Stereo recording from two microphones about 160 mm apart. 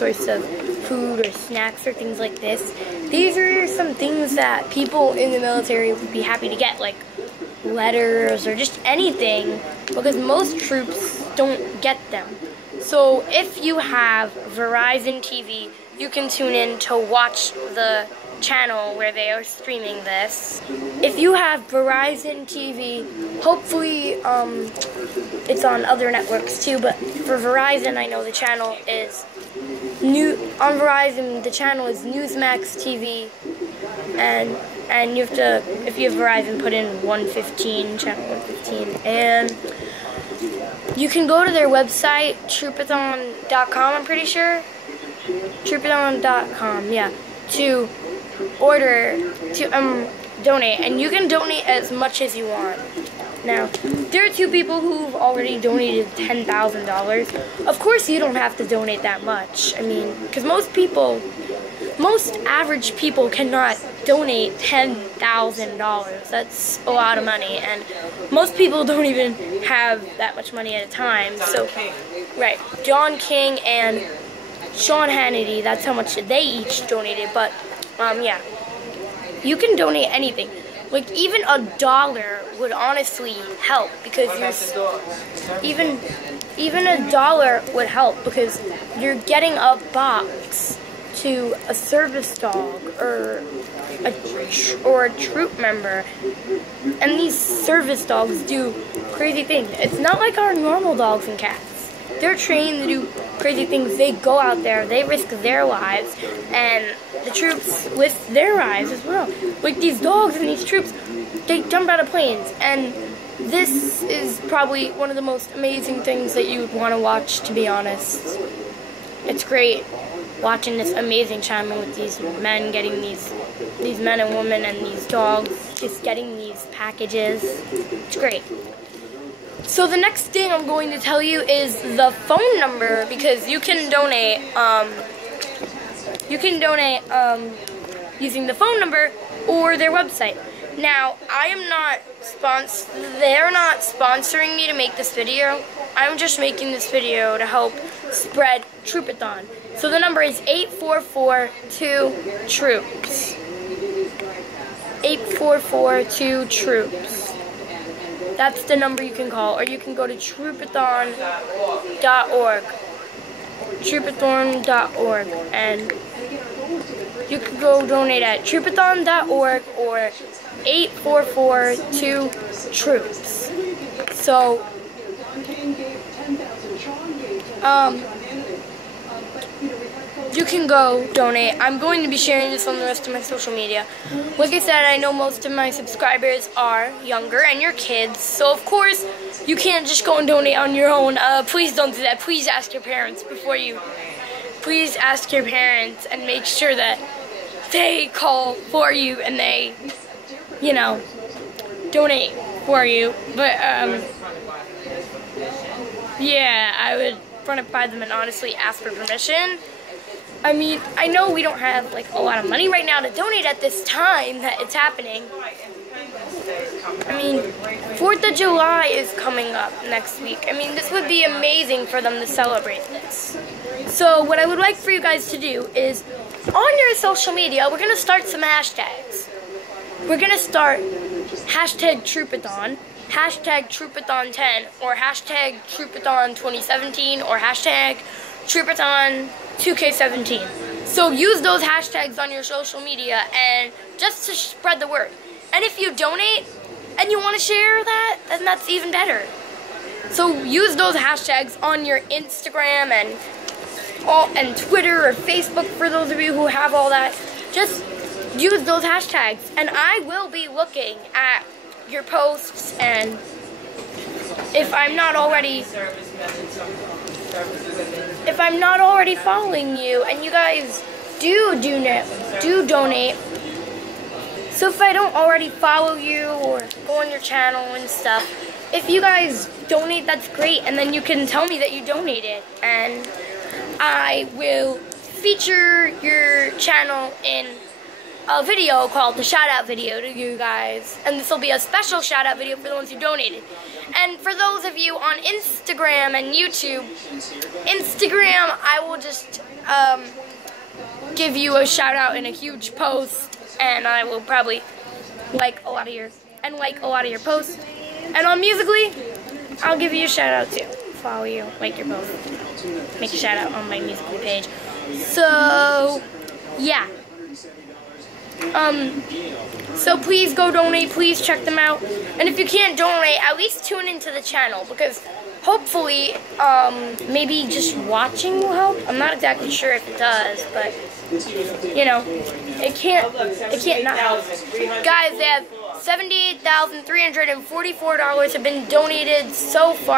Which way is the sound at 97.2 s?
5° left (ahead or behind).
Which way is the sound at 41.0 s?
10° left (ahead or behind).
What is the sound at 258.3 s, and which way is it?
A woman's voice, 10° left (ahead or behind).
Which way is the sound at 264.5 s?
Centre (ahead or behind).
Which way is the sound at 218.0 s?
10° left (ahead or behind).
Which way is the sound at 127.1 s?
5° left (ahead or behind).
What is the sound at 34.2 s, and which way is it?
A woman's voice, 15° left (ahead or behind).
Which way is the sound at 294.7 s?
10° left (ahead or behind).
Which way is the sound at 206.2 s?
5° left (ahead or behind).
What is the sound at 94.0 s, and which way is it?
Speech, 10° left (ahead or behind).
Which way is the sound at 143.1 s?
5° left (ahead or behind).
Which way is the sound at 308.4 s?
5° left (ahead or behind).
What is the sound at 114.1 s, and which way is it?
A woman's voice, 5° left (ahead or behind).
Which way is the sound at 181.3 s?
5° left (ahead or behind).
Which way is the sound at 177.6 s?
5° left (ahead or behind).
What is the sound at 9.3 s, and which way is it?
A woman's voice, 30° right (ahead or behind).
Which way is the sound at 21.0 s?
15° left (ahead or behind).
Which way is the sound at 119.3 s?
5° left (ahead or behind).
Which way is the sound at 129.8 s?
10° left (ahead or behind).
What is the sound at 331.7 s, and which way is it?
A woman's voice, 5° left (ahead or behind).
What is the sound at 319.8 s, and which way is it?
A woman's voice, 5° left (ahead or behind).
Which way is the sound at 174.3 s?
5° left (ahead or behind).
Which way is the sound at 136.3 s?
10° left (ahead or behind).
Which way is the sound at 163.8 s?
10° left (ahead or behind).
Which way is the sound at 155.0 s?
5° left (ahead or behind).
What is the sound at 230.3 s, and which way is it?
A woman's voice, 10° left (ahead or behind).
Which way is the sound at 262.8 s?
5° left (ahead or behind).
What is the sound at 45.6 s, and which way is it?
A woman's voice, 10° left (ahead or behind).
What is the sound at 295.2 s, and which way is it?
A woman's voice, 5° left (ahead or behind).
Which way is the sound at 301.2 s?
5° left (ahead or behind).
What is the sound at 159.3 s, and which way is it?
Speech, 5° left (ahead or behind).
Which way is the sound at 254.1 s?
10° left (ahead or behind).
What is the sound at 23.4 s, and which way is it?
A woman's voice, 15° left (ahead or behind).